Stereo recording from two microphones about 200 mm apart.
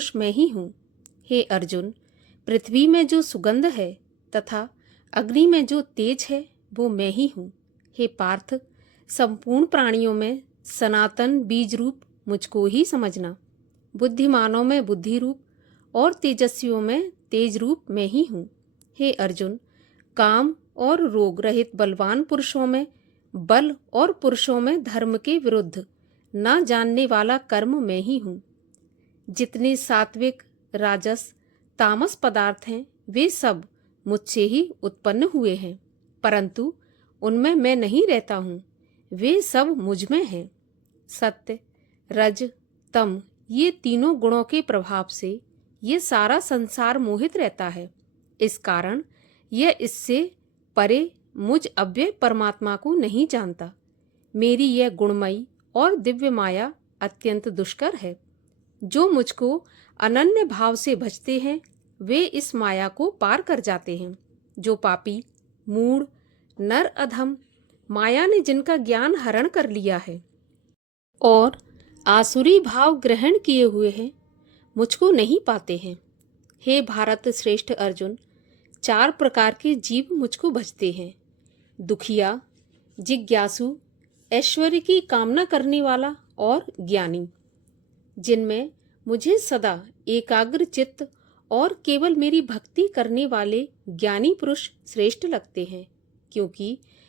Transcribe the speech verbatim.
मैं ही हूँ। हे अर्जुन, पृथ्वी में जो सुगंध है तथा अग्नि में जो तेज है वो मैं ही हूँ। हे पार्थ, संपूर्ण प्राणियों में सनातन बीज रूप मुझको ही समझना। बुद्धिमानों में बुद्धि रूप और तेजस्वियों में तेज रूप मैं ही हूँ। हे अर्जुन, काम और रोग रहित बलवान पुरुषों में बल और पुरुषों में धर्म के विरुद्ध न जानने वाला कर्म मैं ही हूँ। जितने सात्विक, राजस, तामस पदार्थ हैं वे सब मुझसे ही उत्पन्न हुए हैं, परंतु उनमें मैं नहीं रहता हूँ, वे सब मुझ में हैं। सत्य, रज, तम ये तीनों गुणों के प्रभाव से ये सारा संसार मोहित रहता है। इस कारण यह इससे परे मुझ अव्यय परमात्मा को नहीं जानता। मेरी यह गुणमयी और दिव्य माया अत्यंत दुष्कर है। जो मुझको अनन्य भाव से भजते हैं वे इस माया को पार कर जाते हैं। जो पापी, मूढ़, नर अधम माया ने जिनका ज्ञान हरण कर लिया है और आसुरी भाव ग्रहण किए हुए हैं, मुझको नहीं पाते हैं। हे भारत श्रेष्ठ अर्जुन, चार प्रकार के जीव मुझको भजते हैं। दुखिया, जिज्ञासु, ऐश्वर्य की कामना करने वाला और ज्ञानी, जिनमें मुझे सदा एकाग्र चित्त और केवल मेरी भक्ति करने वाले ज्ञानी पुरुष श्रेष्ठ लगते हैं, क्योंकि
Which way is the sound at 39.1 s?
45° right (ahead or behind).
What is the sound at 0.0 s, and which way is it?
A woman's voice, 40° right (ahead or behind).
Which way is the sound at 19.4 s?
45° right (ahead or behind).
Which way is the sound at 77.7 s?
40° right (ahead or behind).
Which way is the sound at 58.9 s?
50° right (ahead or behind).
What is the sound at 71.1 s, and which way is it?
A woman's voice, 35° right (ahead or behind).